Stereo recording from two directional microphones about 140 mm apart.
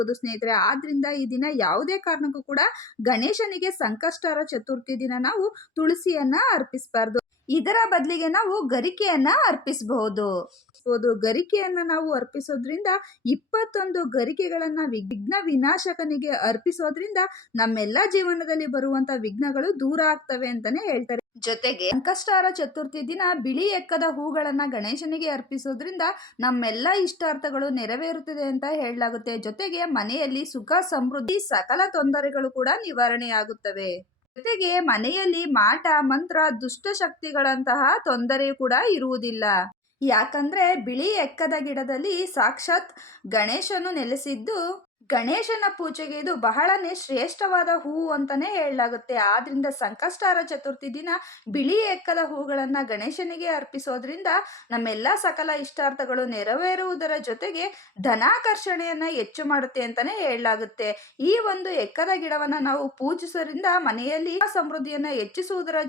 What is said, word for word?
ಸ್ನೇಹಿತರೆ. ಆದ್ರಿಂದ ಈ ದಿನ ಯಾವುದೇ ಕಾರಣಕ್ಕೂ ಕೂಡ ಗಣೇಶನಿಗೆ ಸಂಕಷ್ಟಹರ ಚತುರ್ಥಿ ದಿನ ನಾವು ತುಳಸಿಯನ್ನ ಅರ್ಪಿಸಬಾರ್ದು. ಇದರ ಬದಲಿಗೆ ನಾವು ಗರಿಕೆಯನ್ನ ಅರ್ಪಿಸಬಹುದು. ಗರಿಕೆಯನ್ನ ನಾವು ಅರ್ಪಿಸೋದ್ರಿಂದ ಇಪ್ಪತ್ತೊಂದು ಗರಿಕೆಗಳನ್ನ ವಿಘ್ನ ವಿನಾಶಕನಿಗೆ ಅರ್ಪಿಸೋದ್ರಿಂದ ನಮ್ಮೆಲ್ಲ ಜೀವನದಲ್ಲಿ ಬರುವಂತ ವಿಘ್ನಗಳು ದೂರ ಆಗ್ತವೆ ಅಂತಾನೆ ಹೇಳ್ತಾರೆ. ಜೊತೆಗೆ ಸಂಕಷ್ಟಹರ ಚತುರ್ಥಿ ದಿನ ಬಿಳಿ ಎಕ್ಕದ ಹೂಗಳನ್ನ ಗಣೇಶನಿಗೆ ಅರ್ಪಿಸೋದ್ರಿಂದ ನಮ್ಮೆಲ್ಲ ಇಷ್ಟಾರ್ಥಗಳು ನೆರವೇರುತ್ತದೆ ಅಂತ ಹೇಳಲಾಗುತ್ತೆ. ಜೊತೆಗೆ ಮನೆಯಲ್ಲಿ ಸುಖ ಸಮೃದ್ಧಿ ಸಕಲ ತೊಂದರೆಗಳು ಕೂಡ ನಿವಾರಣೆಯಾಗುತ್ತವೆ. ಜೊತೆಗೆ ಮನೆಯಲ್ಲಿ ಮಾಟ ಮಂತ್ರ ದುಷ್ಟ ಶಕ್ತಿಗಳಂತಹ ತೊಂದರೆ ಕೂಡ ಇರುವುದಿಲ್ಲ. ಯಾಕಂದ್ರೆ ಬಿಳಿ ಎಕ್ಕದ ಗಿಡದಲ್ಲಿ ಸಾಕ್ಷಾತ್ ಗಣೇಶನು ನೆಲೆಸಿದ್ದು ಗಣೇಶನ ಪೂಜೆಗೆ ಇದು ಬಹಳನೇ ಶ್ರೇಷ್ಠವಾದ ಹೂವು ಅಂತಾನೆ ಹೇಳಲಾಗುತ್ತೆ. ಆದ್ರಿಂದ ಸಂಕಷ್ಟಹರ ಚತುರ್ಥಿ ದಿನ ಬಿಳಿ ಎಕ್ಕದ ಹೂಗಳನ್ನ ಗಣೇಶನಿಗೆ ಅರ್ಪಿಸೋದ್ರಿಂದ ನಮ್ಮೆಲ್ಲ ಸಕಲ ಇಷ್ಟಾರ್ಥಗಳು ನೆರವೇರುವುದರ ಜೊತೆಗೆ ಧನಾಕರ್ಷಣೆಯನ್ನ ಹೆಚ್ಚು ಮಾಡುತ್ತೆ ಅಂತಾನೆ ಹೇಳಲಾಗುತ್ತೆ. ಈ ಒಂದು ಎಕ್ಕದ ಗಿಡವನ್ನ ನಾವು ಪೂಜಿಸೋದ್ರಿಂದ ಮನೆಯಲ್ಲಿ ಸಮೃದ್ಧಿಯನ್ನ ಹೆಚ್ಚಿಸುವುದರ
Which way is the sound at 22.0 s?
30° left (ahead or behind).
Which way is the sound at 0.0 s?
25° left (ahead or behind).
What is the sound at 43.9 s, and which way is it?
Speech, 20° left (ahead or behind).